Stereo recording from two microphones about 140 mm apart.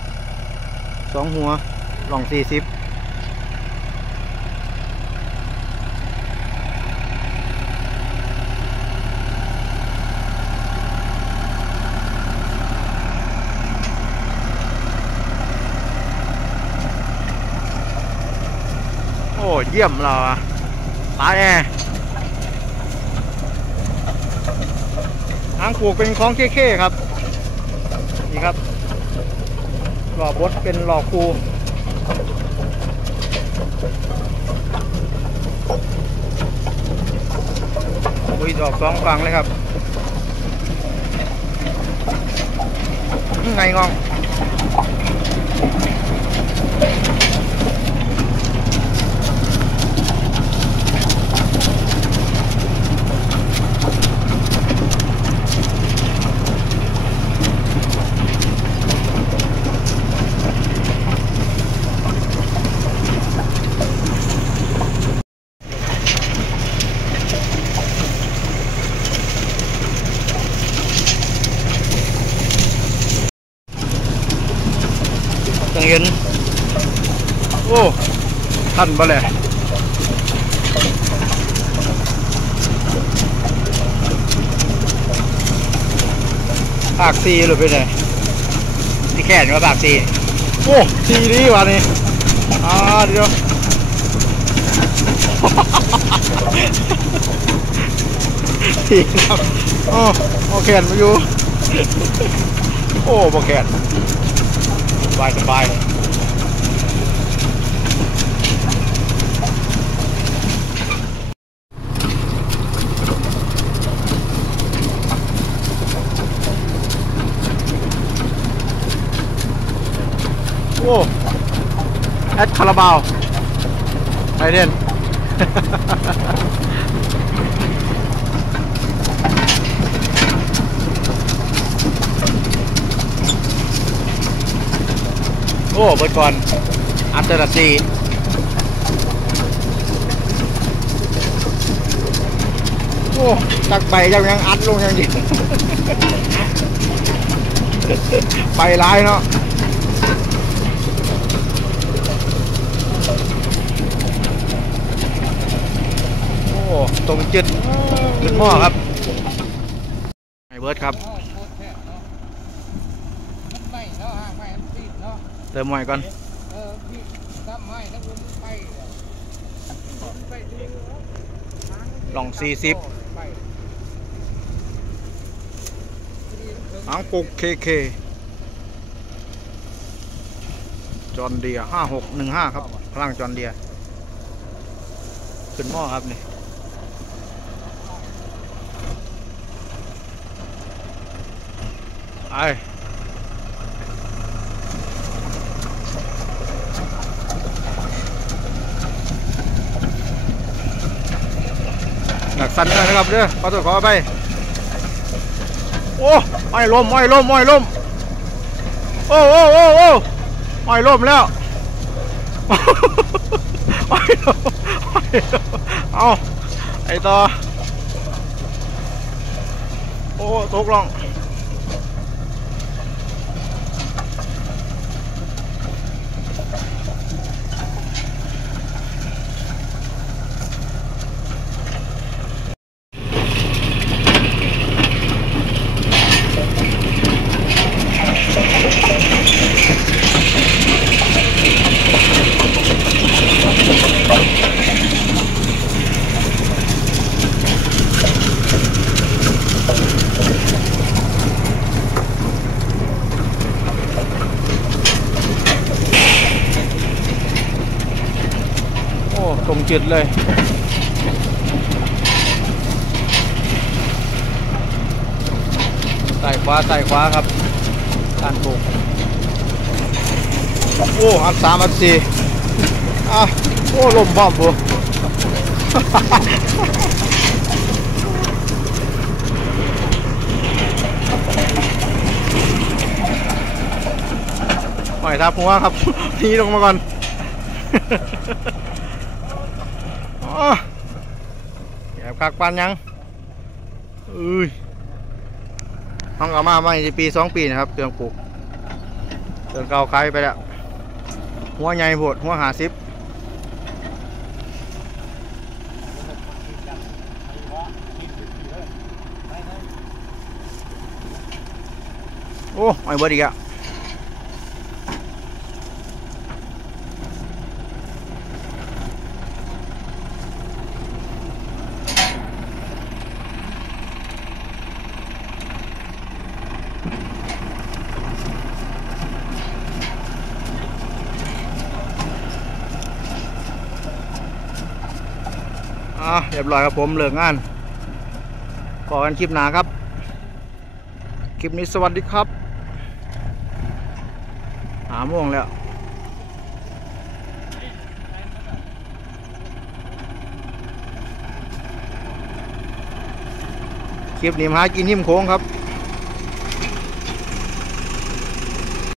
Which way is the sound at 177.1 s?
10° left (ahead or behind).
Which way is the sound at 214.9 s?
5° left (ahead or behind).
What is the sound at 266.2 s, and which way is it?
Speech, 20° left (ahead or behind).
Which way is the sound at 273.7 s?
20° left (ahead or behind).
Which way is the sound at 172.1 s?
15° left (ahead or behind).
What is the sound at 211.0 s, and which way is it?
Speech, centre (ahead or behind).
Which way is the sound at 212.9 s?
10° left (ahead or behind).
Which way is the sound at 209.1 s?
10° left (ahead or behind).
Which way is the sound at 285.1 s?
5° left (ahead or behind).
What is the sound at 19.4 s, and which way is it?
Speech, 5° left (ahead or behind).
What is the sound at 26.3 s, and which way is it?
Speech, 10° left (ahead or behind).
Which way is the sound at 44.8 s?
15° left (ahead or behind).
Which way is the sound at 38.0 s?
20° left (ahead or behind).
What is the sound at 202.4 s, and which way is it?
Speech, 5° left (ahead or behind).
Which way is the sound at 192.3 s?
5° left (ahead or behind).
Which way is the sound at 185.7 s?
5° right (ahead or behind).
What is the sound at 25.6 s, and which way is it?
Speech, 10° right (ahead or behind).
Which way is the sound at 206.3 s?
10° left (ahead or behind).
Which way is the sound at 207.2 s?
10° left (ahead or behind).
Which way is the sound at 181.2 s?
Centre (ahead or behind).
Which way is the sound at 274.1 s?
5° left (ahead or behind).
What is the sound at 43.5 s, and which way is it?
Speech, 20° left (ahead or behind).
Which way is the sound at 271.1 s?
35° left (ahead or behind).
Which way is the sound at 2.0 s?
10° left (ahead or behind).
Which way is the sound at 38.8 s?
10° left (ahead or behind).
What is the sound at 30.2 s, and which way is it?
Speech, 10° left (ahead or behind).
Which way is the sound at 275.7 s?
20° left (ahead or behind).